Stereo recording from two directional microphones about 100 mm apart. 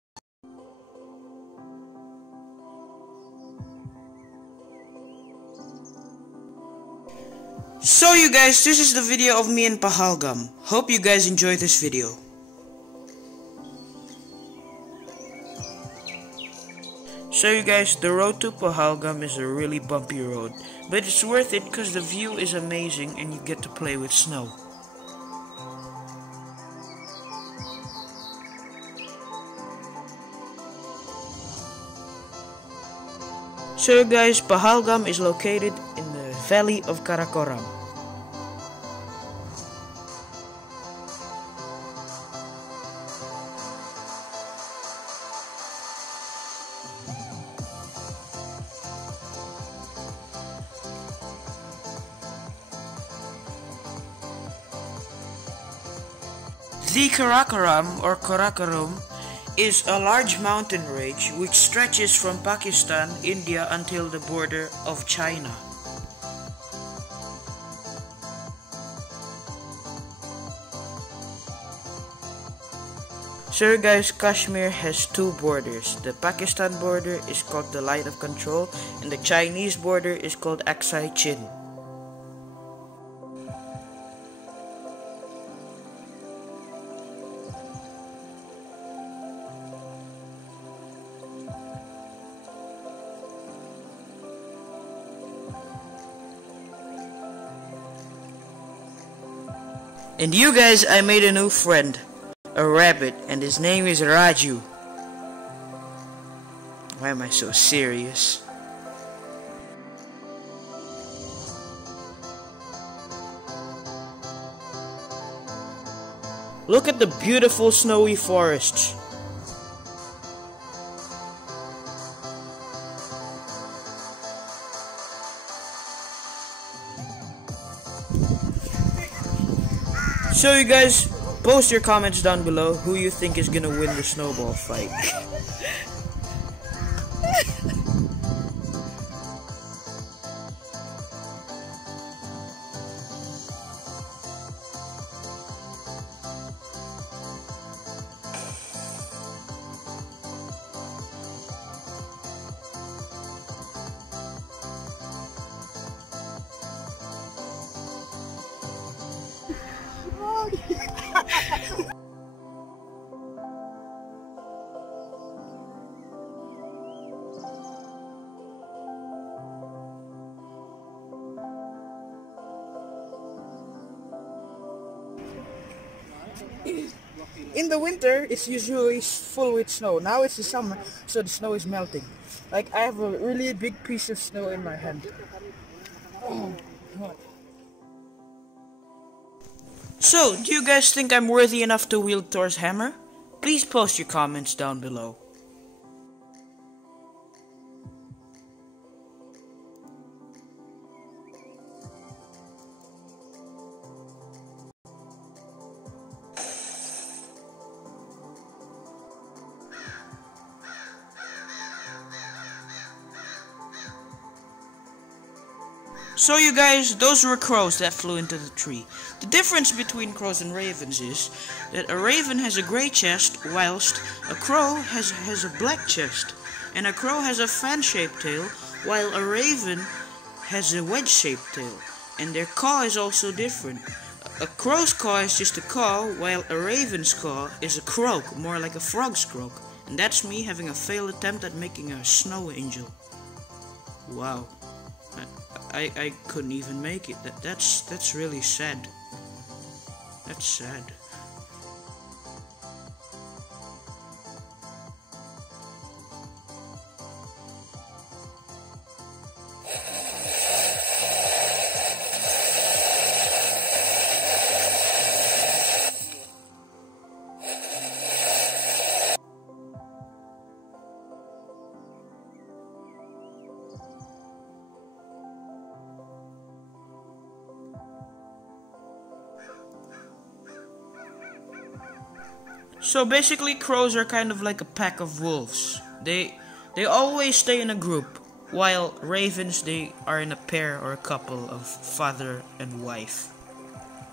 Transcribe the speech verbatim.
So you guys, this is the video of me in Pahalgam. Hope you guys enjoyed this video. So you guys, the road to Pahalgam is a really bumpy road, but it's worth it because the view is amazing and you get to play with snow. So guys, Pahalgam is located in the valley of Karakoram. The Karakoram or Karakoram is a large mountain range which stretches from Pakistan, India until the border of China. So guys, Kashmir has two borders. The Pakistan border is called the Line of Control and the Chinese border is called Aksai Chin. And you guys, I made a new friend, a rabbit, and his name is Raju. Why am I so serious? Look at the beautiful snowy forests. So you guys, post your comments down below who you think is gonna win the snowball fight. In the winter, it's usually full with snow. Now it's the summer, so the snow is melting. Like, I have a really big piece of snow in my hand. Oh, God. So, do you guys think I'm worthy enough to wield Thor's hammer? Please post your comments down below. So you guys, those were crows that flew into the tree. The difference between crows and ravens is that a raven has a grey chest, whilst a crow has, has a black chest. And a crow has a fan-shaped tail, while a raven has a wedge-shaped tail. And their caw is also different. A crow's caw is just a caw, while a raven's caw is a croak, more like a frog's croak. And that's me having a failed attempt at making a snow angel. Wow. I, I couldn't even make it. That that's that's really sad. That's sad. So basically, crows are kind of like a pack of wolves. They they always stay in a group, while ravens, they are in a pair or a couple of father and wife.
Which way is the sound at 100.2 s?
15° right (ahead or behind).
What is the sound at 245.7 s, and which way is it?
Speech, 10° left (ahead or behind).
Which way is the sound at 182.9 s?
5° right (ahead or behind).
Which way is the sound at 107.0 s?
15° right (ahead or behind).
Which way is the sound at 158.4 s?
45° right (ahead or behind).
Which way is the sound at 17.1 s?
15° right (ahead or behind).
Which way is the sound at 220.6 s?
5° left (ahead or behind).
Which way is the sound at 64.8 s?
5° left (ahead or behind).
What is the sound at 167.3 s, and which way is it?
Music, 35° right (ahead or behind).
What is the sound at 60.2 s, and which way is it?
Speech, 10° right (ahead or behind).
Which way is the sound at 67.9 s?
45° right (ahead or behind).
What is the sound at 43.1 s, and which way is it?
Music, 45° right (ahead or behind).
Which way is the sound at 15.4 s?
30° right (ahead or behind).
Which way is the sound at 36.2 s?
5° left (ahead or behind).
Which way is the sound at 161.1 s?
5° right (ahead or behind).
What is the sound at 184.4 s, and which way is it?
Speech, 45° right (ahead or behind).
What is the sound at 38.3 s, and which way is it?
Music, centre (ahead or behind).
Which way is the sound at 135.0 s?
10° right (ahead or behind).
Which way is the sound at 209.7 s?
25° right (ahead or behind).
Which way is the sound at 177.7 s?
45° right (ahead or behind).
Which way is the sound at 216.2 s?
5° left (ahead or behind).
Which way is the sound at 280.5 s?
35° right (ahead or behind).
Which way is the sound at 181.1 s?
40° right (ahead or behind).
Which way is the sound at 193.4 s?
10° right (ahead or behind).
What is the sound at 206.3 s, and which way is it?
Music, 20° right (ahead or behind).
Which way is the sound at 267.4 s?
15° right (ahead or behind).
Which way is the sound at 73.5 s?
10° right (ahead or behind).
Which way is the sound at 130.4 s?
15° right (ahead or behind).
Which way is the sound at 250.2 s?
5° left (ahead or behind).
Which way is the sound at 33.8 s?
Centre (ahead or behind).